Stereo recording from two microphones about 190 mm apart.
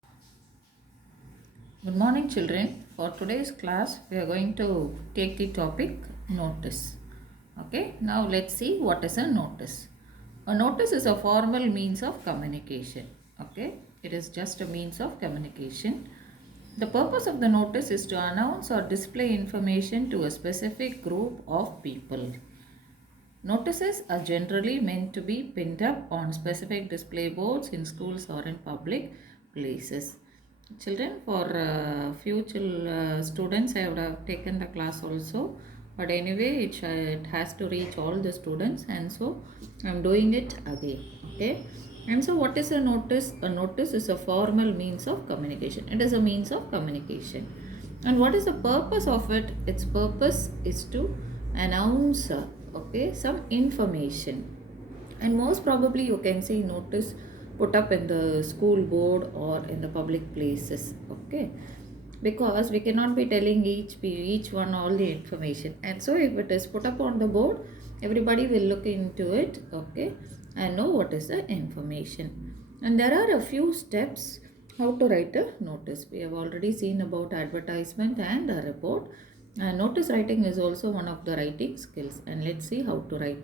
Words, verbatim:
Good morning, children. For today's class, we are going to take the topic notice. Okay, now let's see what is a notice. A notice is a formal means of communication. Okay, it is just a means of communication. The purpose of the notice is to announce or display information to a specific group of people. Notices are generally meant to be pinned up on specific display boards in schools or in public places. Children, for uh, few chil- uh, students I would have taken the class also, but anyway it, sh- it has to reach all the students, and so I am doing it again. Okay, and so what is a notice? A notice is a formal means of communication. It is a means of communication. And what is the purpose of it? Its purpose is to announce uh, okay some information, and most probably you can see notice put up in the school board or in the public places. Okay, because we cannot be telling each each one all the information, and so if it is put up on the board, everybody will look into it, okay, and know what is the information. And there are a few steps how to write a notice. We have already seen about advertisement and a report. And notice writing is also one of the writing skills, and let's see how to write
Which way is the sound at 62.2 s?
45° right (ahead or behind).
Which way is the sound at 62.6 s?
45° right (ahead or behind).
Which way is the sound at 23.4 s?
50° right (ahead or behind).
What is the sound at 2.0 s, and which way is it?
A woman's voice, 45° right (ahead or behind).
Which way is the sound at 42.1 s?
45° right (ahead or behind).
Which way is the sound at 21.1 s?
45° right (ahead or behind).